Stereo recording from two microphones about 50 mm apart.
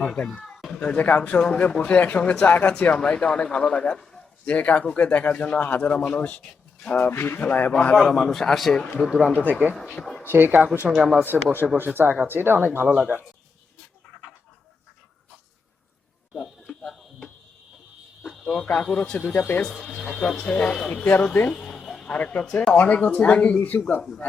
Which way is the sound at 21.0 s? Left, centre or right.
Left.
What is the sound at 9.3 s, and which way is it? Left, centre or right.
Speech, right.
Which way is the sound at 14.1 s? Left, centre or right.
Left.